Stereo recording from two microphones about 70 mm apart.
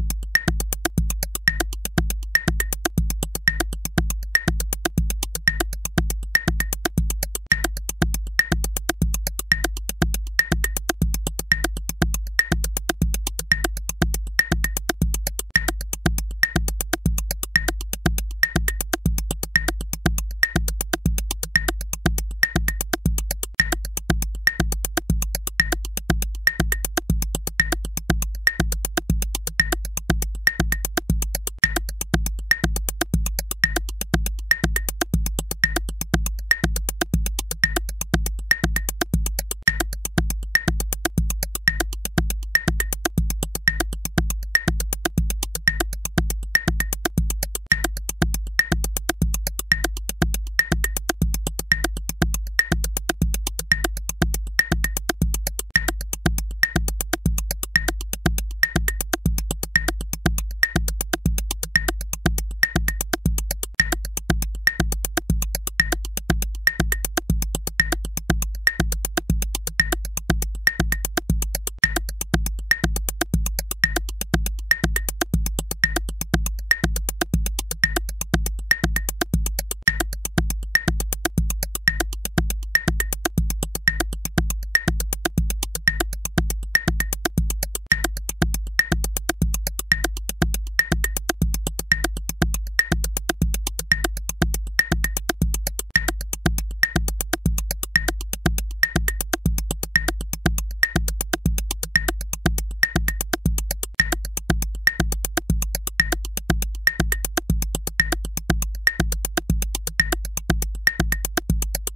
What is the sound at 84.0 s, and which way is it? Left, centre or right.
Music, centre.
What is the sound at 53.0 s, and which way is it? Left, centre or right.
Music, left.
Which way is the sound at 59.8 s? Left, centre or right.
Centre.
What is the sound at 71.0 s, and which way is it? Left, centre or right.
Music, left.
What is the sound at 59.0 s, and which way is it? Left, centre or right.
Music, left.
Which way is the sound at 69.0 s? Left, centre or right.
Left.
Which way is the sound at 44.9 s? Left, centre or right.
Left.